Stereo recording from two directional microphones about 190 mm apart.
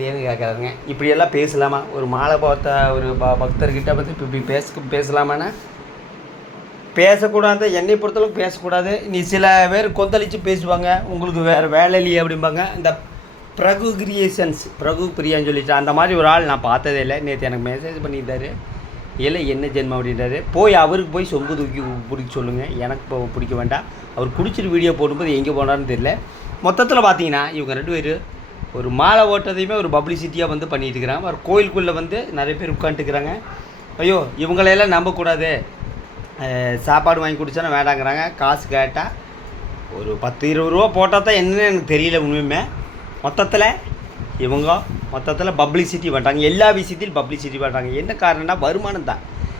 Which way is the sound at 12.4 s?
15° left (ahead or behind).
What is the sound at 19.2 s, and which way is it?
A man's voice, centre (ahead or behind).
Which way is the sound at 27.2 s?
5° right (ahead or behind).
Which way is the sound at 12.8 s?
35° left (ahead or behind).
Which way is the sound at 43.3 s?
10° left (ahead or behind).